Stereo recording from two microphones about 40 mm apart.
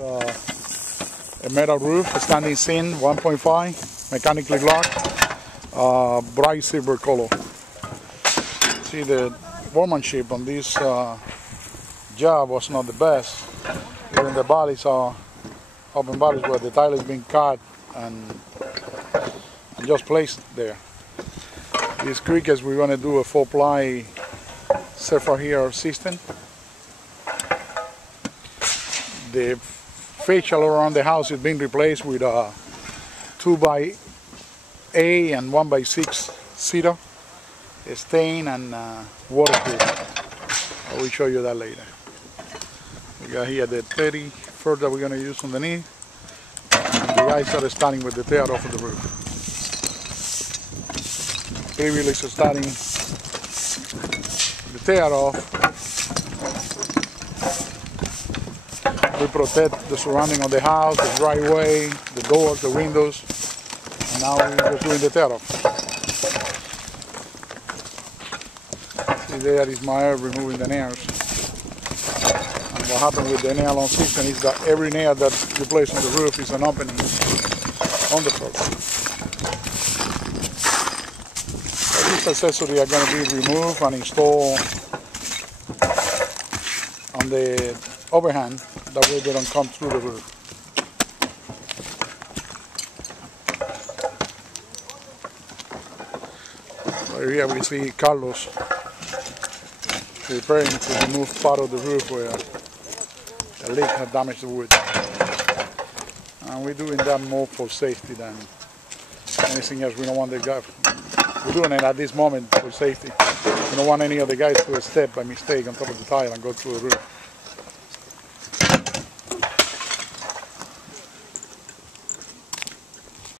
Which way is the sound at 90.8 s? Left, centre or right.
Right.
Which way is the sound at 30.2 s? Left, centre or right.
Left.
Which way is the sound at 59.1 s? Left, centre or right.
Centre.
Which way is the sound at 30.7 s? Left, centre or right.
Left.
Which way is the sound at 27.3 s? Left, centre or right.
Left.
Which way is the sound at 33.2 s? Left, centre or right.
Left.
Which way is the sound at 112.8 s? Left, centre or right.
Right.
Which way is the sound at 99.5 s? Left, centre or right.
Centre.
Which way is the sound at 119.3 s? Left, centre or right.
Left.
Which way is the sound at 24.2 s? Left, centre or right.
Left.